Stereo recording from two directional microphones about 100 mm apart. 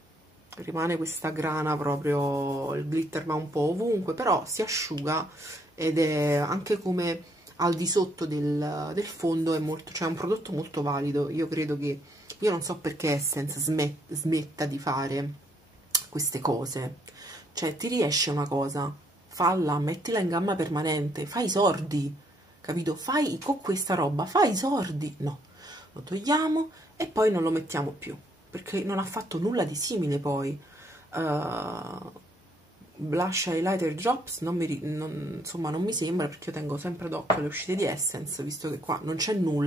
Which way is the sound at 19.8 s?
35° right (ahead or behind).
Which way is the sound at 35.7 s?
45° right (ahead or behind).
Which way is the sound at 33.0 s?
30° right (ahead or behind).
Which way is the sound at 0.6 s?
30° right (ahead or behind).